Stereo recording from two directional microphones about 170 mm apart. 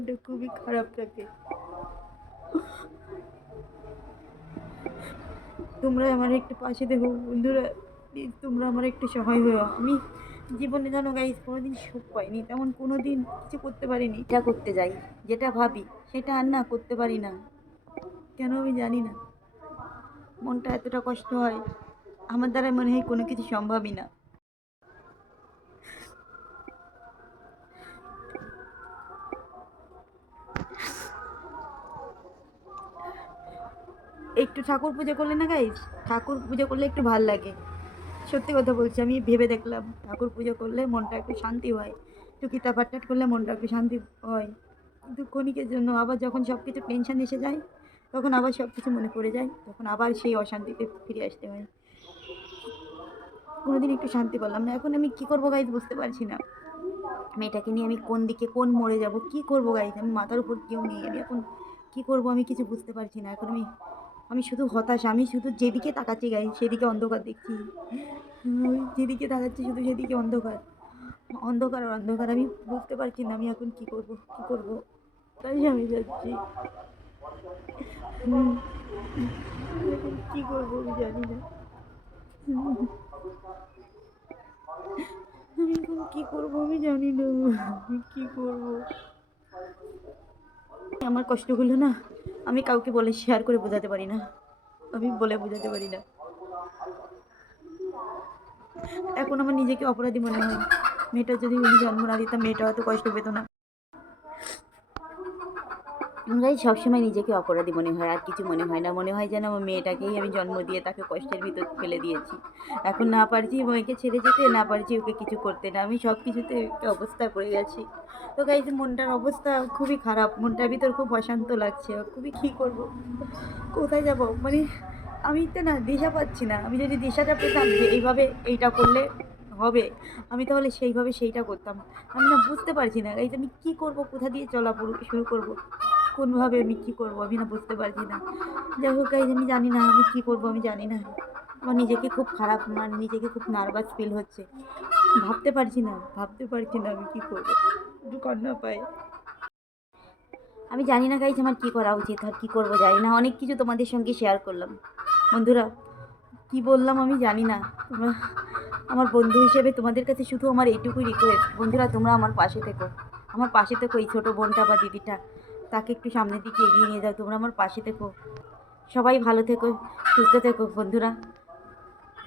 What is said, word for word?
এটা খুবই খারাপ থাকে। তোমরা আমার একটু পাশে দেখো বন্ধুরা, প্লিজ তোমরা আমার একটু সহায় হও। আমি জীবনে জানো গাইস কোনোদিন সুখ পাইনি, তেমন কোনো দিন কিছু করতে পারিনি। এটা করতে যাই যেটা ভাবি সেটা আর না করতে পারি না, কেন আমি জানি না। মনটা এতটা কষ্ট হয়, আমার দ্বারা মনে হয় কোনো কিছু সম্ভবই না। একটু ঠাকুর পুজো করলে না গাইস, ঠাকুর পুজো করলে একটু ভাল লাগে। সত্যি কথা বলছি, আমি ভেবে দেখলাম ঠাকুর পুজো করলে মনটা একটু শান্তি হয়, একটু গীতা পাঠ করলে মনটা একটু শান্তি হয়। কিন্তু ক্ষণিকের জন্য আবার যখন সব কিছু টেনশন এসে যায়, তখন আবার সব কিছু মনে পড়ে যায়, তখন আবার সেই অশান্তিতে ফিরে আসতে হয়। কোনোদিন একটু শান্তি পেলাম না। এখন আমি কী করবো গাইজ বুঝতে পারছি না। মেয়েটাকে নিয়ে আমি কোন দিকে কোন মরে যাব, কি করব গাইজ? আমি মাথার উপর কেউ নেই, আমি এখন কী করব আমি কিছু বুঝতে পারছি না। এখন আমি আমি শুধু হতাশা, আমি শুধু যেদিকে তাকাচ্ছি গাইজ সেদিকে অন্ধকার দেখছি, যেদিকে তাকাচ্ছি শুধু সেদিকে অন্ধকার অন্ধকার আর অন্ধকার। আমি বুঝতে পারছি না আমি এখন কী করব কী করব তাই আমি যাচ্ছি। কী করবো আমি জানি না, আমি এখন কী করবো আমি জানি না, আমি কী করবো। আমার কষ্টগুলো না আমি কাউকে বলে শেয়ার করে বোঝাতে পারি না, আমি বলে বোঝাতে পারি না। এখন আমার নিজেকে অপরাধী মনে হয়। মেয়েটা যদি উনি জন্ম না দিতাম, মেয়েটা হয়তো কষ্ট পেত না। আমরাই সবসময় নিজেকে অপরাধী মনে হয়, আর কিছু মনে হয় না। মনে হয় যেন আমার মেয়েটাকেই আমি জন্ম দিয়ে তাকে কষ্টের ভিতর ফেলে দিয়েছি। এখন না পারছি মেয়েকে ছেড়ে যেতে, না পারছি ওকে কিছু করতে, না আমি সব কিছুতে একটা অবস্থা পড়ে গেছি। তো গাইজ মনটার অবস্থা খুবই খারাপ, মনটার ভিতর খুব অশান্ত লাগছে, খুবই কী করবো, কোথায় যাব, মানে আমি তো না দিশা পাচ্ছি না। আমি যদি দিশাটা পেতাম যে এইভাবে এইটা করলে হবে, আমি তাহলে সেইভাবে সেইটা করতাম। আমি না বুঝতে পারছি না গাইজ আমি কী করবো, কোথা দিয়ে চলা শুরু করবো, কোনভাবে আমি কী করবো আমি না বুঝতে পারছি না। যাই হোক গাইজ আমি জানি না আমি কী করবো, আমি জানি না। আমার নিজেকে খুব খারাপ, মানে নিজেকে খুব নার্ভাস ফিল হচ্ছে, ভাবতে পারছি না ভাবতে পারছি না আমি কী করবো, একটু কান্না পাই। আমি জানি না গাইজ আমার কী করা উচিত আর কী করবো জানি না। অনেক কিছু তোমাদের সঙ্গে শেয়ার করলাম বন্ধুরা, কি বললাম আমি জানি না। তোমরা আমার বন্ধু হিসেবে তোমাদের কাছে শুধু আমার এইটুকুই রিকোয়েস্ট, বন্ধুরা তোমরা আমার পাশে থেকো, আমার পাশে থেকো। এই ছোটো বোনটা বা দিদিটা তাকে একটু সামনের দিকে এগিয়ে নিয়ে যাও, তোমরা আমার পাশে থেকো। সবাই ভালো থেকো, সুস্থ থেকো বন্ধুরা।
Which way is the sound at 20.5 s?
15° left (ahead or behind).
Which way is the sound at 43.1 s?
25° left (ahead or behind).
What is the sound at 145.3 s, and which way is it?
Speech, 25° left (ahead or behind).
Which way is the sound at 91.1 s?
20° left (ahead or behind).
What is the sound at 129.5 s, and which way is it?
Speech, 20° left (ahead or behind).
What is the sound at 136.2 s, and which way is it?
Speech, 25° left (ahead or behind).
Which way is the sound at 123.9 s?
20° left (ahead or behind).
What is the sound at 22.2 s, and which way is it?
A woman's voice, 15° left (ahead or behind).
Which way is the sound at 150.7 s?
20° left (ahead or behind).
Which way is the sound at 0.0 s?
25° left (ahead or behind).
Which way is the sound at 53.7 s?
25° left (ahead or behind).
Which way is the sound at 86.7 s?
10° left (ahead or behind).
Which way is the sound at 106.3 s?
25° left (ahead or behind).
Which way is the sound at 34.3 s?
20° left (ahead or behind).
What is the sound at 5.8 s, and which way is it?
A woman's voice, 25° left (ahead or behind).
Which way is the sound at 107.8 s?
25° left (ahead or behind).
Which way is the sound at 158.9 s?
20° left (ahead or behind).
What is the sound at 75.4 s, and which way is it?
A woman's voice, 25° left (ahead or behind).